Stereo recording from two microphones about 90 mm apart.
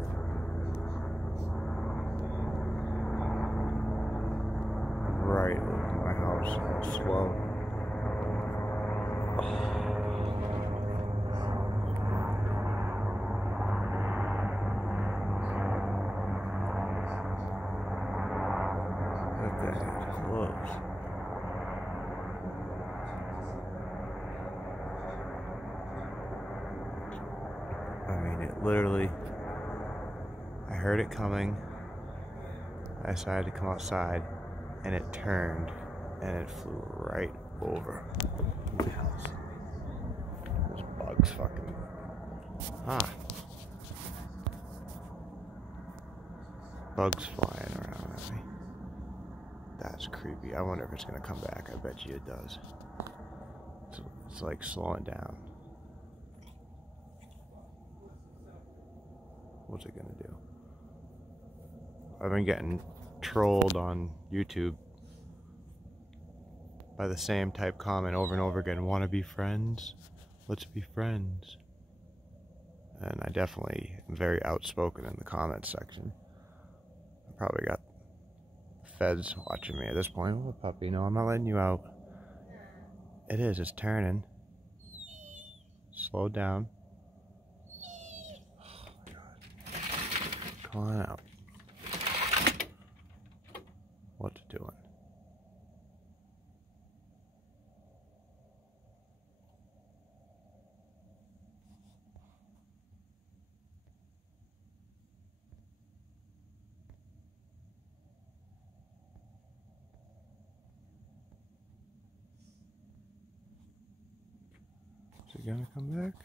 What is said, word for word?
Right over my house, slow. Look at that, close. I mean, it literally, I heard it coming. I decided to come outside. And it turned and it flew right over my house. Those bugs fucking. Ah. Bugs flying around at me. That's creepy. I wonder if it's gonna come back. I bet you it does. It's, it's like slowing down. What's it gonna do? I've been getting trolled on YouTube by the same type comment over and over again. Want to be friends? Let's be friends. And I definitely am very outspoken in the comments section. I probably got feds watching me at this point. Oh, puppy, no, I'm not letting you out. It is, it's turning. Slow down. Oh my God. Come on out. What's it doing? Is it gonna come back?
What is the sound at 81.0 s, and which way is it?
Speech, 35° right (ahead or behind).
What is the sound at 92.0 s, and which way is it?
Crushing, 90° right.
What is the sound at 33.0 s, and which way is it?
Speech, 5° right (ahead or behind).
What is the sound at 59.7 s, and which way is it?
Speech, 5° right (ahead or behind).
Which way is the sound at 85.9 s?
20° right (ahead or behind).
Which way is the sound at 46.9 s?
10° right (ahead or behind).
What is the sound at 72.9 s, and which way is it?
Speech, 10° right (ahead or behind).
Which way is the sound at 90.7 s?
20° right (ahead or behind).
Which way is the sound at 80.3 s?
90° right.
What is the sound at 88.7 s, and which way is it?
Whispering, 70° right (ahead or behind).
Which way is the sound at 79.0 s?
15° right (ahead or behind).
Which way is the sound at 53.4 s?
10° right (ahead or behind).